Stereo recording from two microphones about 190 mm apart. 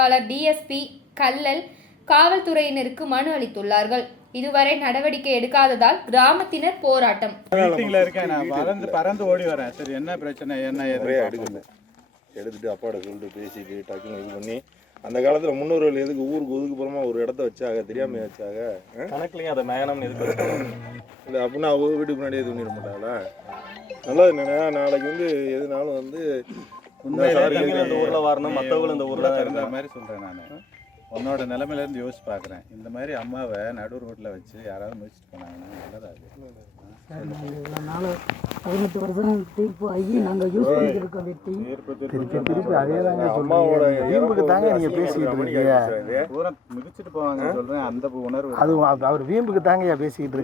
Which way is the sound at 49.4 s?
80° right.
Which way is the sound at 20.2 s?
10° right (ahead or behind).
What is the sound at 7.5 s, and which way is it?
Speech, 20° right (ahead or behind).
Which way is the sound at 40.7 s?
35° right (ahead or behind).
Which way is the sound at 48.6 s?
60° right (ahead or behind).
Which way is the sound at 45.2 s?
40° right (ahead or behind).